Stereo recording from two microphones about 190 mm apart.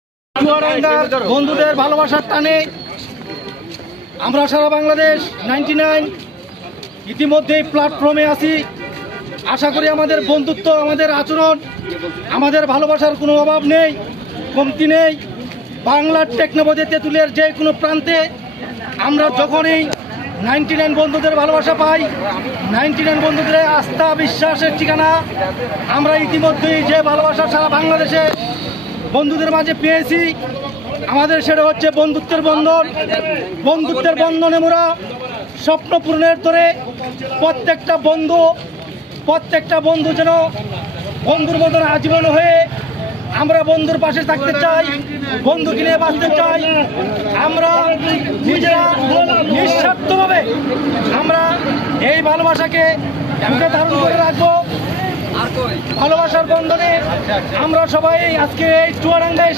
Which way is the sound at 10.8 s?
5° right (ahead or behind).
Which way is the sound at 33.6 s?
15° right (ahead or behind).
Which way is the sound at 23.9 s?
Centre (ahead or behind).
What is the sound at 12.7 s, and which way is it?
A man's voice, 20° right (ahead or behind).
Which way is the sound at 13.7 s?
10° right (ahead or behind).